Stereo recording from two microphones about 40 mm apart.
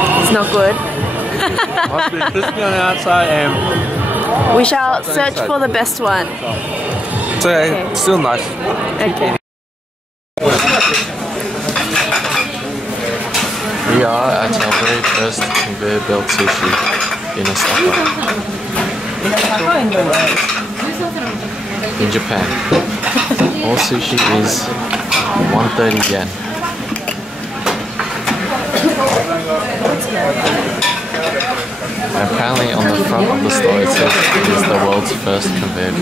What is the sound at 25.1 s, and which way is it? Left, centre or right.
Speech, centre.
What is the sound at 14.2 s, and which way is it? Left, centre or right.
A woman's voice, centre.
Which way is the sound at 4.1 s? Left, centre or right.
Right.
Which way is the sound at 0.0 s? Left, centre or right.
Right.